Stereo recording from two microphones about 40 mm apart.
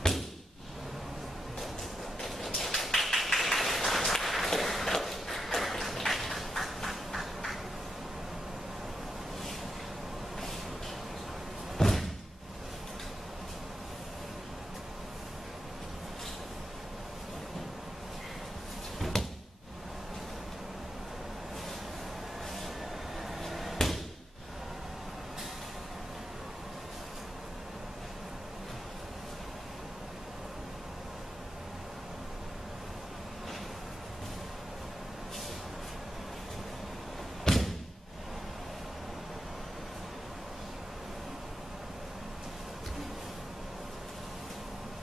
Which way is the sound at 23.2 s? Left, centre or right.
Centre.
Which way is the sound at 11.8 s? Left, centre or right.
Centre.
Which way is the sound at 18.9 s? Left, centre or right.
Centre.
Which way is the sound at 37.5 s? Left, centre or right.
Centre.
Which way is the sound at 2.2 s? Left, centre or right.
Centre.